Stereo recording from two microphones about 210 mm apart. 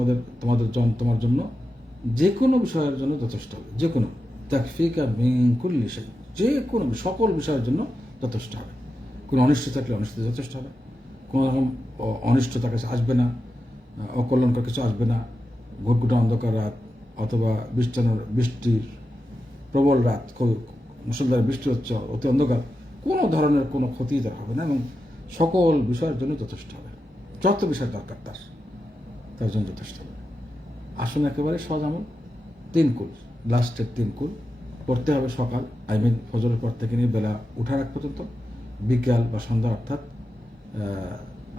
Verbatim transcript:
তোমাদের তোমাদের তোমার জন্য যে কোনো বিষয়ের জন্য যথেষ্ট হবে, যে কোনো তাকফিকা মিন কুল্লি শাই, যে কোনো সকল বিষয়ের জন্য যথেষ্ট হবে। কোনো অনিষ্ট থাকলে অনিষ্ট যথেষ্ট হবে, কোনো রকম অনিষ্ট তার কাছে আসবে না, অকল্যাণকর কিছু আসবে না। ঘুটঘুটা অন্ধকার রাত অথবা বৃষ্টানোর বৃষ্টির প্রবল রাত, মুষলধারে বৃষ্টি হচ্ছে, অতি অন্ধকার, কোনো ধরনের কোনো ক্ষতি তার হবে না এবং সকল বিষয়ের জন্য যথেষ্ট হবে। যত বিষয় দরকার তার তার জন্য যথেষ্ট হবে। আসুন একেবারে সহজ আমল, তিন কুল, লাস্টের তিন কুল পড়তে হবে সকাল, আই মিন ফজরের পর থেকে নিয়ে বেলা উঠার আগ পর্যন্ত, বিকাল বা সন্ধ্যা অর্থাৎ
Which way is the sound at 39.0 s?
45° right (ahead or behind).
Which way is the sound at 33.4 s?
45° right (ahead or behind).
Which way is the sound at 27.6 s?
45° right (ahead or behind).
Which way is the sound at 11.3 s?
45° right (ahead or behind).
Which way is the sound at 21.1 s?
45° right (ahead or behind).